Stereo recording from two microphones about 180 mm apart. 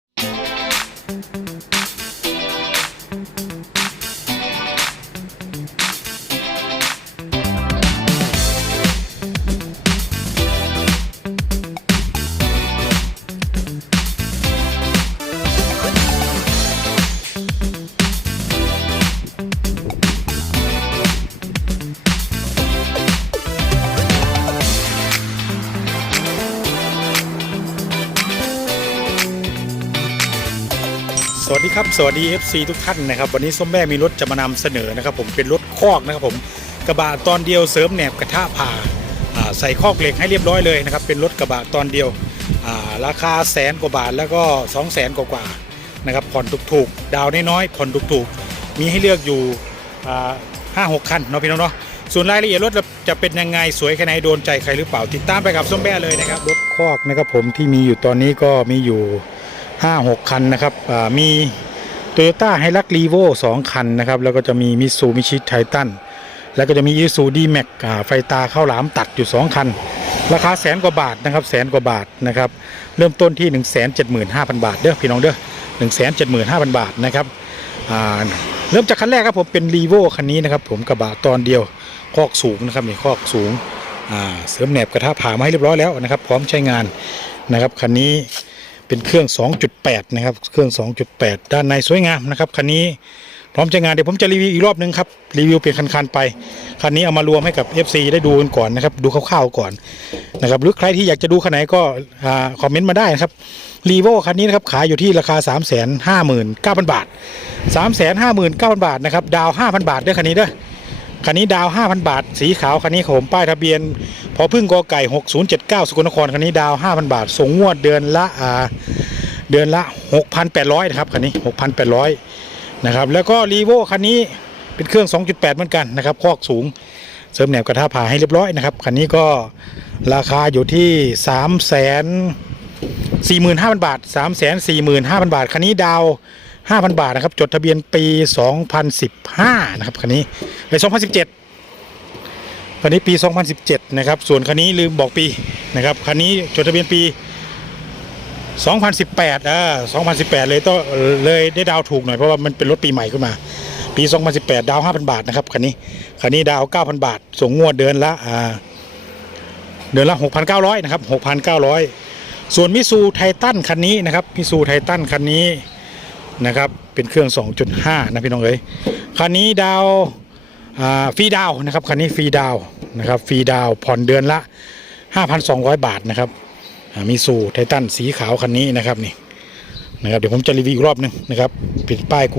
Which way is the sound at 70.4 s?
Centre (ahead or behind).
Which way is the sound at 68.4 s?
10° left (ahead or behind).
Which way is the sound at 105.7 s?
Centre (ahead or behind).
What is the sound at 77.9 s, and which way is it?
A man's voice, 5° right (ahead or behind).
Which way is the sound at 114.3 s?
Centre (ahead or behind).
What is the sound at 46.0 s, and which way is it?
Speech, 5° left (ahead or behind).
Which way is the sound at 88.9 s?
Centre (ahead or behind).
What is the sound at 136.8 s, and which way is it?
Speech, centre (ahead or behind).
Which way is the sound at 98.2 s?
10° left (ahead or behind).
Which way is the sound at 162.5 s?
15° left (ahead or behind).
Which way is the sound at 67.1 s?
15° left (ahead or behind).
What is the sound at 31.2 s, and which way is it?
Speech, centre (ahead or behind).